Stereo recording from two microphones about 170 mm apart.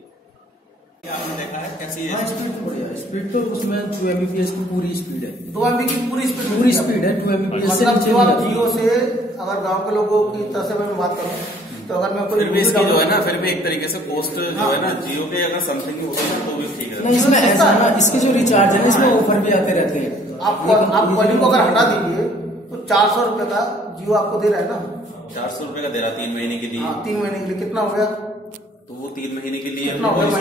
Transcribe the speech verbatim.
देखा है कैसी है? स्पीड बढ़िया, स्पीड तो उसमें टू एमबीपीएस की पूरी स्पीड है, दो एमबी की पूरी स्पीड पूरी स्पीड है टू एमबीपीएस से। मतलब जो आप जियो से अगर गांव के लोगों की तरह से मैं बात करूं तो अगर मैं कोई फिर भी इसकी जो है ना फिर भी एक तरीके से कॉस्ट जो है ना जियो के अगर समथिंग होता है तो भी ठीक है। नहीं इसमें ऐसा है ना, इसके जो रिचार्ज है इसमें ऑफर भी आते रहते हैं। आप आप कॉलिंग को अगर हटा दीजिए तो चार सौ रुपए का जियो आपको दे रहा है ना, चार सौ रुपए का दे रहा तीन महीने के लिए। तीन महीने के लिए कितना हो गया? तो वो तीन महीने के लिए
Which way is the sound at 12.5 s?
60° left (ahead or behind).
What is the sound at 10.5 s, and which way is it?
A man's voice, centre (ahead or behind).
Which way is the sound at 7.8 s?
Centre (ahead or behind).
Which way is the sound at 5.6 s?
Centre (ahead or behind).